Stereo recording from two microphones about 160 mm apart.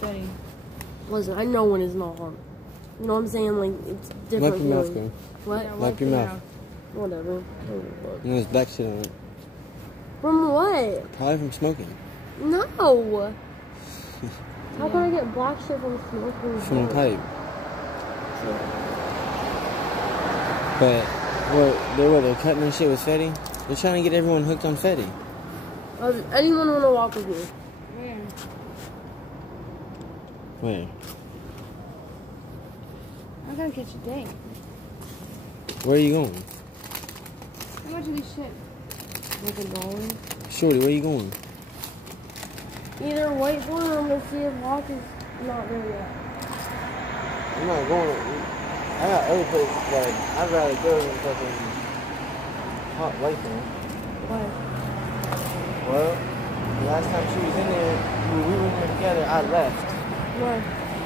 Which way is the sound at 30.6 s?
50° left (ahead or behind).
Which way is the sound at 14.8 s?
25° left (ahead or behind).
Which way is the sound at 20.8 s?
90° left.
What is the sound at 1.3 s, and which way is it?
Speech, 25° left (ahead or behind).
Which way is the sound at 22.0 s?
60° left (ahead or behind).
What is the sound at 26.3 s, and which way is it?
Speech, 20° left (ahead or behind).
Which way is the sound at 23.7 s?
80° left.